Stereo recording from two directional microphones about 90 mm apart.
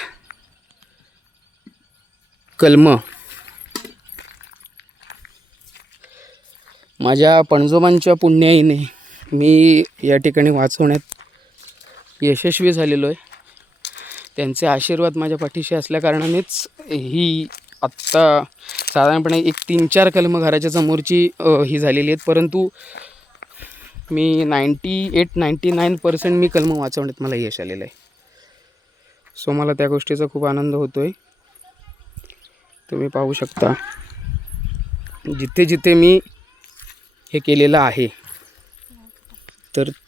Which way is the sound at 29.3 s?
35° right (ahead or behind).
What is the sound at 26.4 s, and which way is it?
Speech, 30° right (ahead or behind).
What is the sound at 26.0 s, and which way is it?
Speech, 15° right (ahead or behind).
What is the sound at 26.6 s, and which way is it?
Speech, 45° right (ahead or behind).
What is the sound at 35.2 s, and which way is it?
Speech, 25° right (ahead or behind).